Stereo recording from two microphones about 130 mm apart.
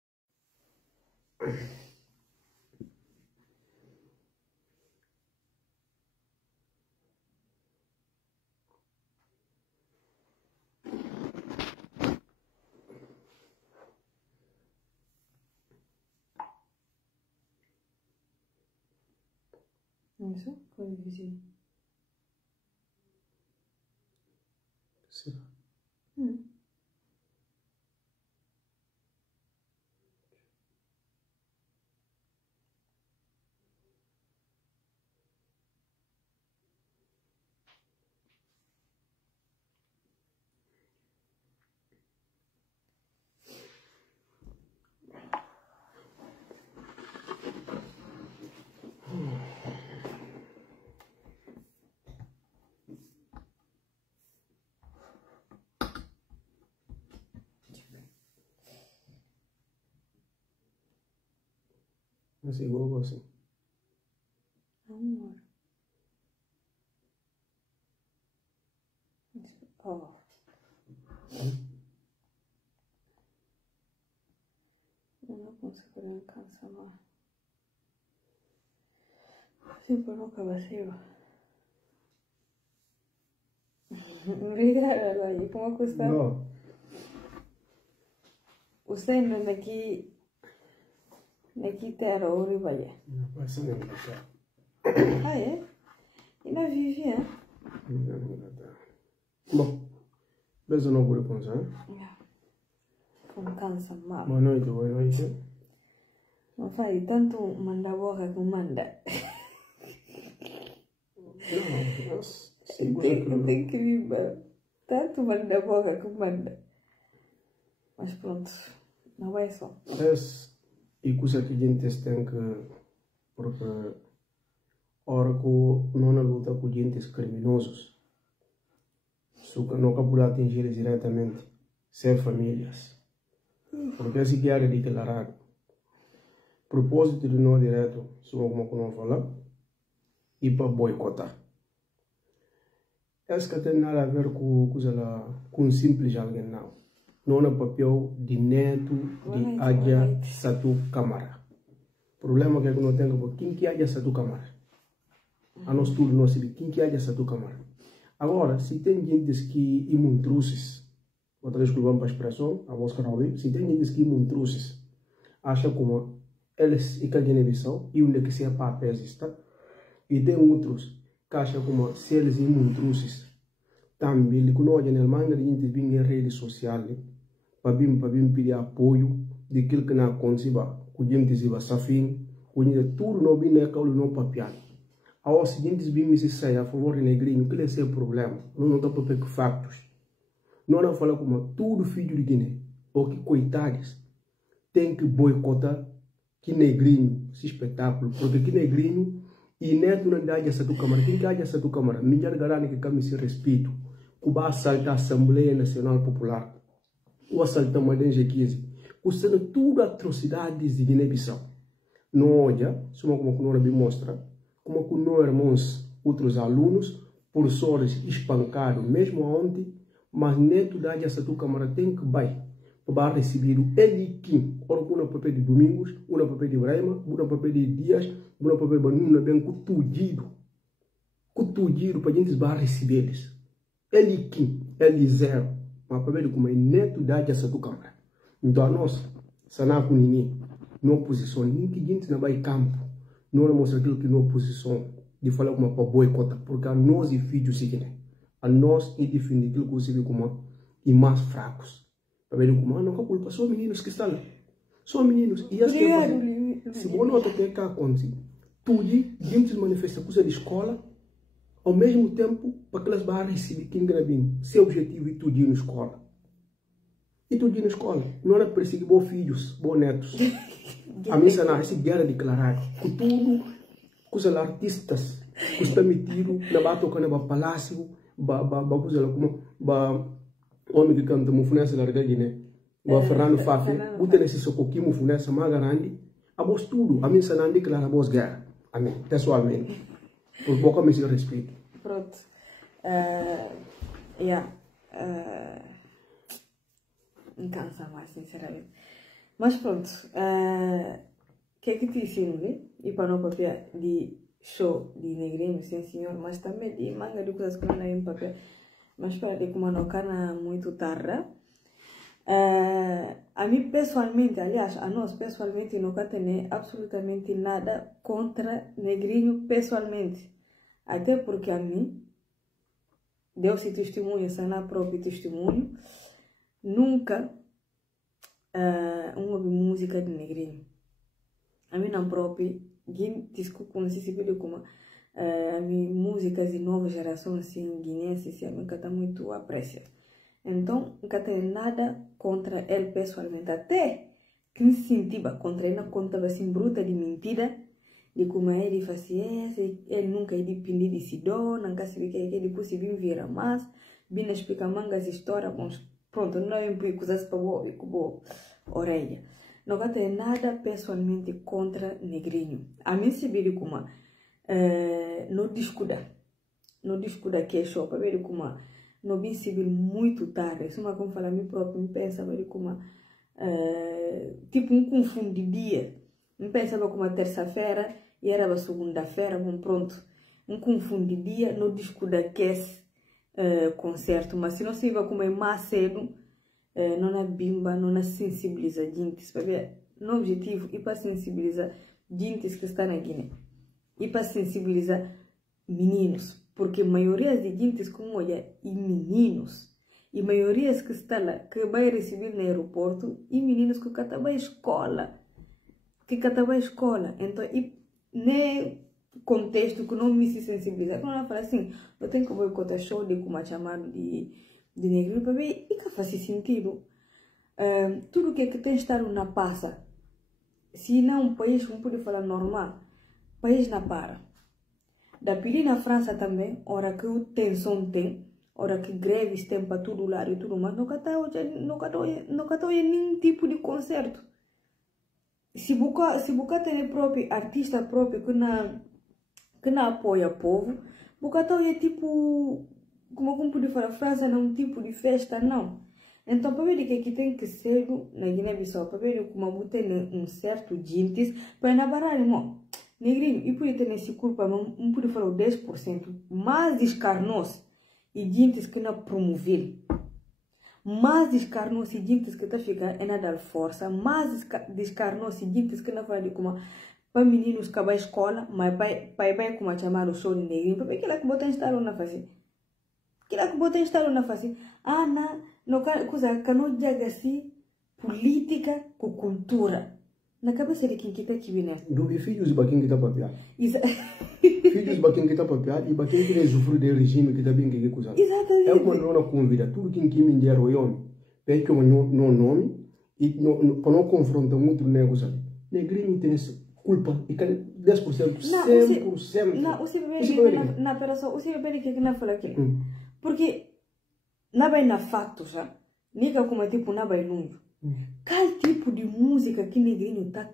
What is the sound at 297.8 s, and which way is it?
Speech, 30° right (ahead or behind).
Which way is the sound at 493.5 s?
Centre (ahead or behind).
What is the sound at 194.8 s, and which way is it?
A man's voice, 15° right (ahead or behind).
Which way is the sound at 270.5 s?
25° right (ahead or behind).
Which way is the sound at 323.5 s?
55° right (ahead or behind).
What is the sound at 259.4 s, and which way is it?
Speech, 15° right (ahead or behind).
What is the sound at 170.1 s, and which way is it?
Speech, 15° right (ahead or behind).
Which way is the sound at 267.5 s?
15° right (ahead or behind).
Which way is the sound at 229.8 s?
15° right (ahead or behind).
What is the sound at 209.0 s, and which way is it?
Speech, 15° right (ahead or behind).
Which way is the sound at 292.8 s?
30° right (ahead or behind).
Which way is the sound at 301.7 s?
25° right (ahead or behind).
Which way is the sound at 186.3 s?
15° right (ahead or behind).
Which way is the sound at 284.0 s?
15° right (ahead or behind).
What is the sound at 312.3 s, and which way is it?
Speech, 30° right (ahead or behind).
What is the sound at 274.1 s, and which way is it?
Speech, 15° right (ahead or behind).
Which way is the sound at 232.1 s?
15° right (ahead or behind).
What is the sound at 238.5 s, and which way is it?
Speech, 15° right (ahead or behind).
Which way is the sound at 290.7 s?
15° right (ahead or behind).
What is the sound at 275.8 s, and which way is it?
Speech, 20° right (ahead or behind).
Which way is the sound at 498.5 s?
30° right (ahead or behind).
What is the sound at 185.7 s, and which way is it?
Speech, 15° left (ahead or behind).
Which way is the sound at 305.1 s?
25° right (ahead or behind).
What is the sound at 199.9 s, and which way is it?
A man's voice, 15° right (ahead or behind).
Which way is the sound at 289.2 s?
15° right (ahead or behind).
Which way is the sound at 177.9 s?
15° right (ahead or behind).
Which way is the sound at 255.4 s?
15° right (ahead or behind).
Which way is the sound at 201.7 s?
15° right (ahead or behind).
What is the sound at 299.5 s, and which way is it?
Speech, 25° right (ahead or behind).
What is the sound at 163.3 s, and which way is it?
A man's voice, 15° right (ahead or behind).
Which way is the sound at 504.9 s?
25° right (ahead or behind).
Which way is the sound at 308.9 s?
35° right (ahead or behind).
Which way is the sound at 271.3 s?
15° right (ahead or behind).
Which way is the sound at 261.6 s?
15° right (ahead or behind).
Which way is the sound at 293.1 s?
35° right (ahead or behind).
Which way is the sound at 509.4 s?
60° right (ahead or behind).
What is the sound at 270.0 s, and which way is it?
Speech, 30° right (ahead or behind).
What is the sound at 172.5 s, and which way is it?
A man's voice, 25° right (ahead or behind).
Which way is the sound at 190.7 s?
15° right (ahead or behind).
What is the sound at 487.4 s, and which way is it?
A man's voice, 15° right (ahead or behind).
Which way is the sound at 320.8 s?
40° right (ahead or behind).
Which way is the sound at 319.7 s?
60° right (ahead or behind).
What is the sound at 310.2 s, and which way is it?
Speech, 20° right (ahead or behind).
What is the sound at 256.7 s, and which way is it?
Speech, 15° right (ahead or behind).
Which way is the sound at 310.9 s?
30° right (ahead or behind).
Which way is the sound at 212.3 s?
15° right (ahead or behind).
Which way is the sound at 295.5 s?
30° right (ahead or behind).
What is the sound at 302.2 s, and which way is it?
A woman's voice, 40° right (ahead or behind).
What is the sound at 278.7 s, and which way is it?
A man's voice, 15° right (ahead or behind).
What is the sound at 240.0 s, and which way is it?
Speech, 15° right (ahead or behind).